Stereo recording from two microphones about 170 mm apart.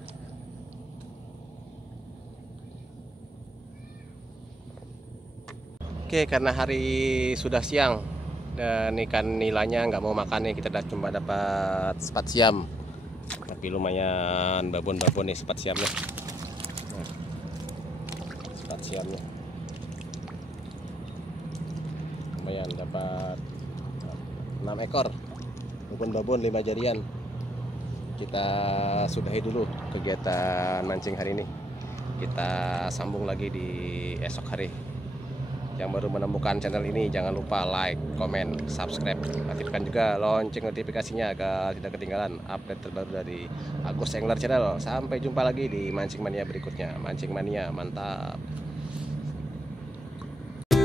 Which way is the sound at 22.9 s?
30° left (ahead or behind).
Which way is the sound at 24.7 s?
30° left (ahead or behind).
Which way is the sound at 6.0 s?
Centre (ahead or behind).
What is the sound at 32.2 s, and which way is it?
Speech, 5° left (ahead or behind).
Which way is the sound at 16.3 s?
20° right (ahead or behind).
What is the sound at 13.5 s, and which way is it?
Speech, 50° left (ahead or behind).